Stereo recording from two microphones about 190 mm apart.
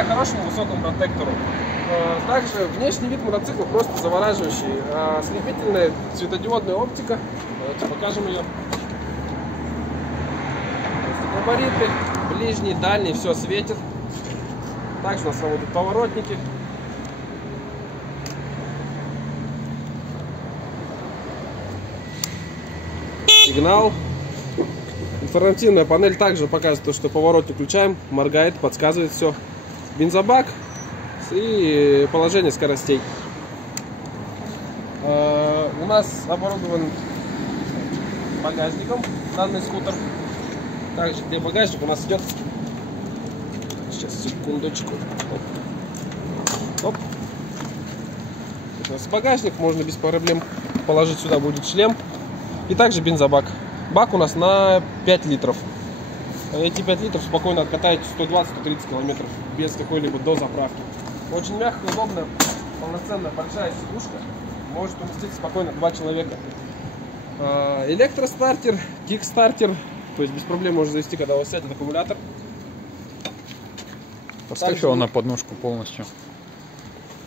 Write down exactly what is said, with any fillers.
Хорошему высокому протектору. Также внешний вид мотоцикла просто завораживающий. Ослепительная светодиодная оптика. Давайте покажем ее. Габариты, ближний, дальний, все светит. Также у нас работают поворотники. Сигнал. Информативная панель также показывает то, что поворотник включаем, моргает, подсказывает все. Бензобак и положение скоростей. У нас оборудован багажником данный скутер. Также где багажник у нас идет. Сейчас, секундочку. Оп. Оп. У нас багажник, можно без проблем положить сюда, будет шлем. И также бензобак. Бак у нас на пять литров. Эти пять литров спокойно откатаете сто двадцать — сто тридцать километров без какой-либо дозаправки. Очень мягкая, удобная, полноценная большая сидушка. Может уместить спокойно два человека. Электростартер, кикстартер. То есть без проблем можно завести, когда у вас сядет аккумулятор. Поставь его на подножку полностью.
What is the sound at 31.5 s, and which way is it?
Speech, 35° left (ahead or behind).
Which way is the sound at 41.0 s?
35° left (ahead or behind).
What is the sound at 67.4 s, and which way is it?
Speech, 55° left (ahead or behind).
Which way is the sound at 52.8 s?
35° left (ahead or behind).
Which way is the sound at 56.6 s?
40° left (ahead or behind).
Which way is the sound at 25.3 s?
40° left (ahead or behind).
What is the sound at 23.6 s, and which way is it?
Speech, 35° left (ahead or behind).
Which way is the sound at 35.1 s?
55° left (ahead or behind).